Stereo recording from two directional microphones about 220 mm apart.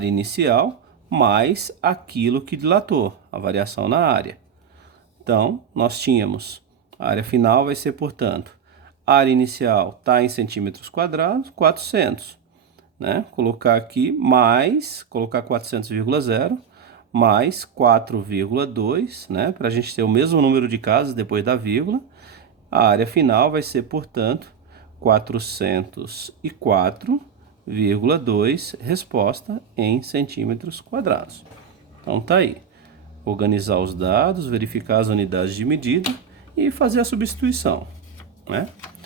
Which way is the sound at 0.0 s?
50° right (ahead or behind).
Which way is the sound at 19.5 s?
45° right (ahead or behind).